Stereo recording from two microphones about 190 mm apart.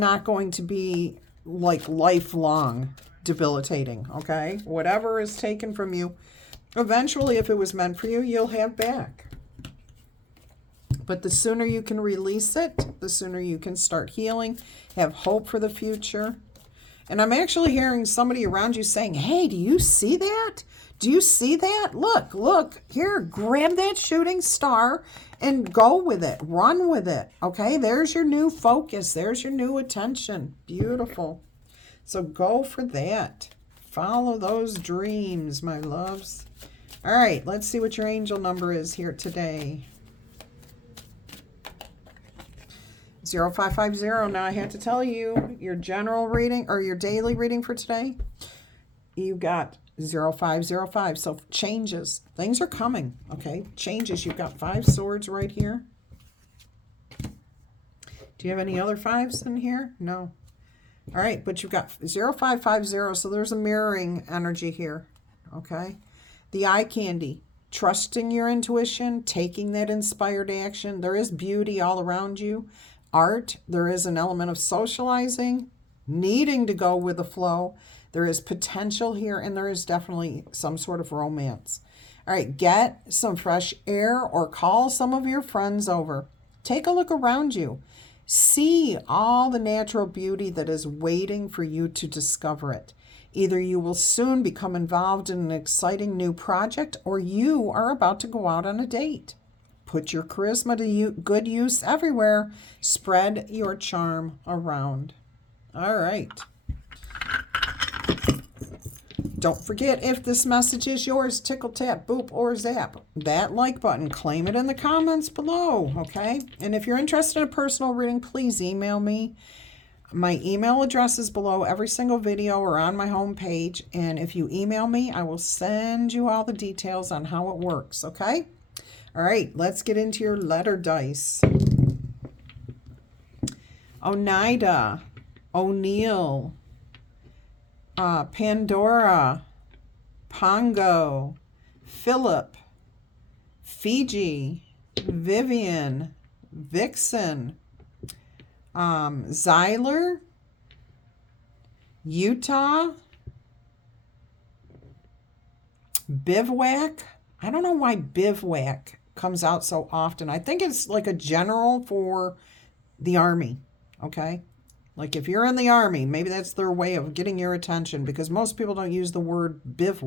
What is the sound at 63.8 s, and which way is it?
A woman's voice, 15° left (ahead or behind).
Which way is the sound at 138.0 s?
30° left (ahead or behind).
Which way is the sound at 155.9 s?
35° left (ahead or behind).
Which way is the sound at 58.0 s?
45° left (ahead or behind).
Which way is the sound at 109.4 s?
35° left (ahead or behind).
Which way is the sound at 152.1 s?
30° left (ahead or behind).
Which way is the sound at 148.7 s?
35° left (ahead or behind).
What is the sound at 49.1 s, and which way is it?
Speech, 10° left (ahead or behind).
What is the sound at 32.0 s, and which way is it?
Speech, 40° left (ahead or behind).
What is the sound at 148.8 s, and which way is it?
Speech, 35° left (ahead or behind).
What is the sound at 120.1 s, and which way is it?
Speech, 40° left (ahead or behind).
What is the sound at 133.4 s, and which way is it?
Speech, 35° left (ahead or behind).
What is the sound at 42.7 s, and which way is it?
Speech, 20° left (ahead or behind).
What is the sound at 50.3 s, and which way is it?
Speech, 25° left (ahead or behind).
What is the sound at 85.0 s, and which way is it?
Speech, 25° left (ahead or behind).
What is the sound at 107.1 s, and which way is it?
Scrape, 10° left (ahead or behind).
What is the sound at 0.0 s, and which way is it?
Speech, 30° left (ahead or behind).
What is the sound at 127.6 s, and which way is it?
Speech, 30° left (ahead or behind).